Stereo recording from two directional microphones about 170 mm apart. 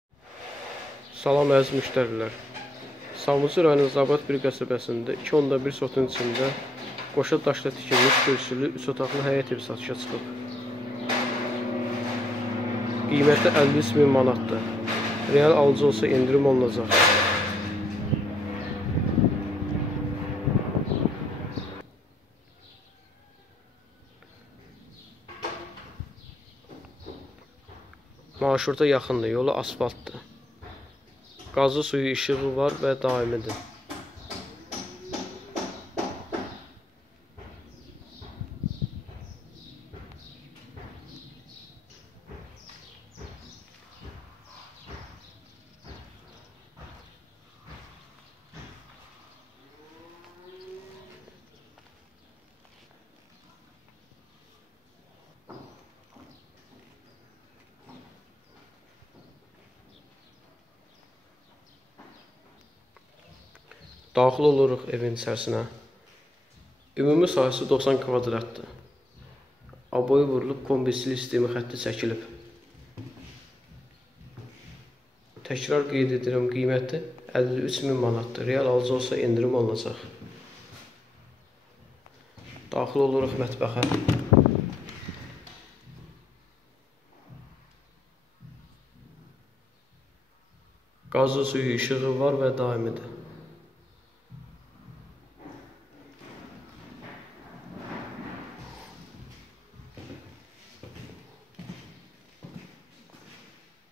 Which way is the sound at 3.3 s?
5° right (ahead or behind).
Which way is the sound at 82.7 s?
Centre (ahead or behind).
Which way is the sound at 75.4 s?
5° right (ahead or behind).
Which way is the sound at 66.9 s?
5° right (ahead or behind).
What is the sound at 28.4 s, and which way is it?
Speech, 5° right (ahead or behind).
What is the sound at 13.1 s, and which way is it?
Speech, 5° right (ahead or behind).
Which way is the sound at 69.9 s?
5° right (ahead or behind).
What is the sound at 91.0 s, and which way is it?
A man's voice, 10° right (ahead or behind).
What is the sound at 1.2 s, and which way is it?
Speech, 5° right (ahead or behind).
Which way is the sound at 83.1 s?
10° right (ahead or behind).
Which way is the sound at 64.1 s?
5° right (ahead or behind).